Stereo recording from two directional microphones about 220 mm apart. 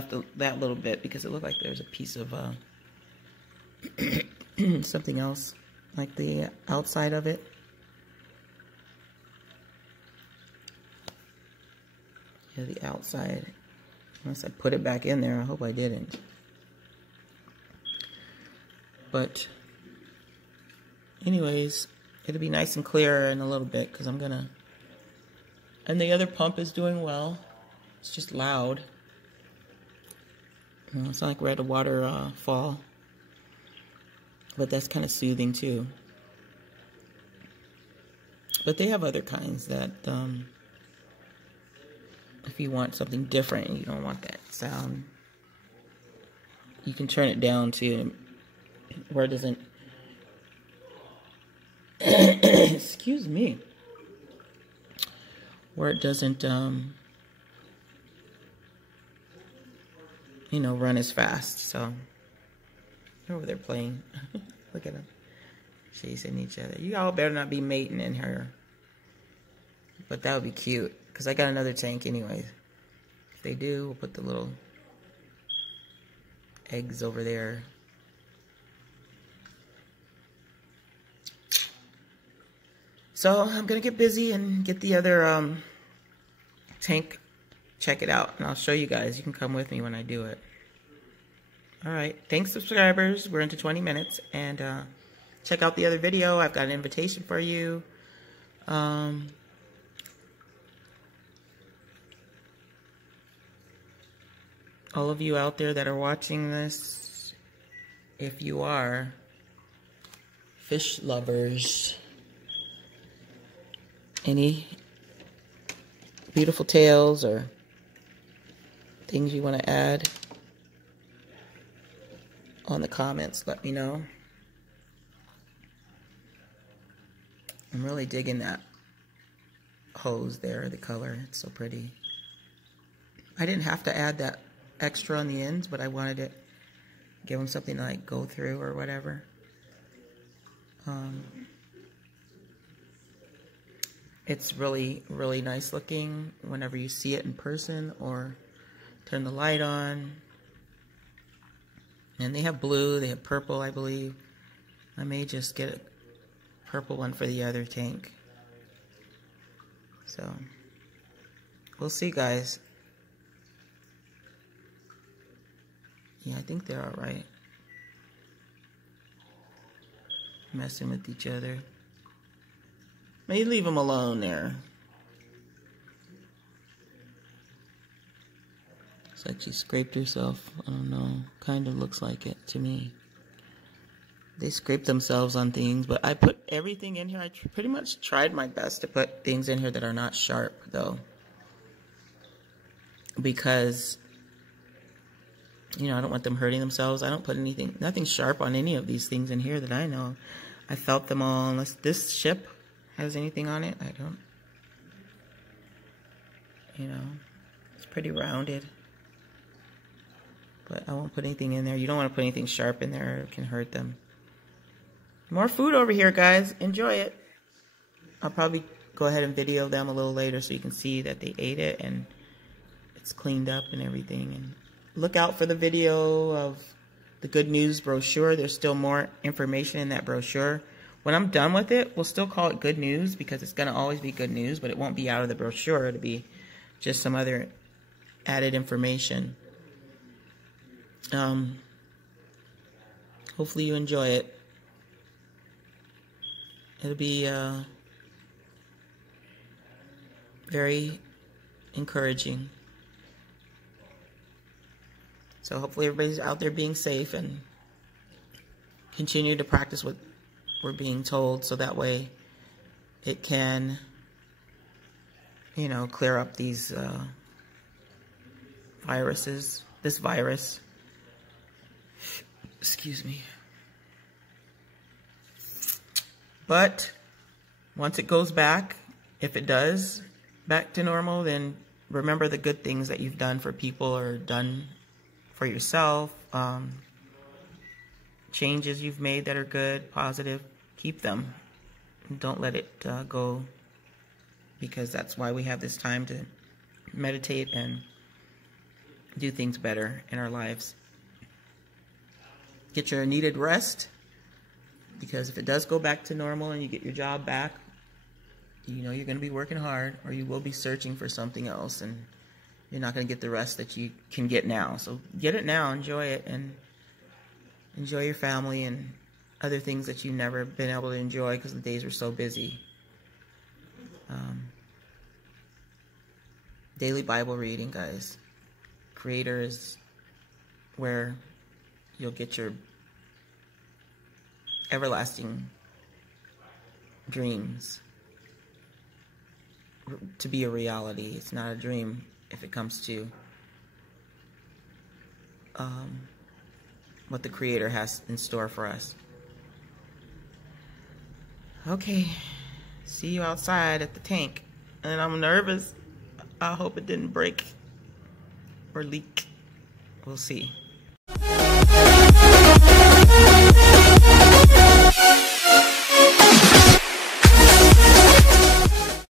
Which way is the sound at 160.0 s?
15° right (ahead or behind).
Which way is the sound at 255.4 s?
15° right (ahead or behind).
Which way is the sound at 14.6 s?
15° left (ahead or behind).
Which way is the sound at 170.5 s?
15° right (ahead or behind).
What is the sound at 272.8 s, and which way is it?
Speech, 5° right (ahead or behind).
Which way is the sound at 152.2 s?
20° right (ahead or behind).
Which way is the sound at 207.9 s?
Centre (ahead or behind).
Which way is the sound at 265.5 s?
10° right (ahead or behind).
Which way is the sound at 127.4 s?
10° right (ahead or behind).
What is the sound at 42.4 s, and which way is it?
Speech, 15° right (ahead or behind).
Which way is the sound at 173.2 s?
20° right (ahead or behind).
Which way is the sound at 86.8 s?
10° right (ahead or behind).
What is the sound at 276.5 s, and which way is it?
Speech, 15° right (ahead or behind).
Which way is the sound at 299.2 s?
5° right (ahead or behind).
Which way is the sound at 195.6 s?
20° right (ahead or behind).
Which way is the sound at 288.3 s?
10° right (ahead or behind).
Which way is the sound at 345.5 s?
15° right (ahead or behind).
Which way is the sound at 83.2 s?
15° right (ahead or behind).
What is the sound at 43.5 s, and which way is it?
Speech, 10° right (ahead or behind).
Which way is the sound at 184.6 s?
20° right (ahead or behind).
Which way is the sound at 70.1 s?
10° right (ahead or behind).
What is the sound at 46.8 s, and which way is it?
Speech, 20° right (ahead or behind).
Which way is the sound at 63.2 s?
5° right (ahead or behind).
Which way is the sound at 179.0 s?
25° right (ahead or behind).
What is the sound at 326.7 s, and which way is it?
Speech, 15° right (ahead or behind).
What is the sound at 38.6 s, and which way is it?
Speech, 30° right (ahead or behind).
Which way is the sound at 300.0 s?
5° right (ahead or behind).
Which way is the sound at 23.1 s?
15° right (ahead or behind).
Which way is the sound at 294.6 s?
5° right (ahead or behind).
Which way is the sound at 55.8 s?
25° right (ahead or behind).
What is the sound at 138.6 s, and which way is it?
Speech, 10° right (ahead or behind).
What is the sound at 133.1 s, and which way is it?
Speech, 15° right (ahead or behind).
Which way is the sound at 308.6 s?
20° right (ahead or behind).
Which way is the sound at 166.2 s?
15° right (ahead or behind).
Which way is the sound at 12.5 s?
5° right (ahead or behind).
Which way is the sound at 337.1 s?
15° right (ahead or behind).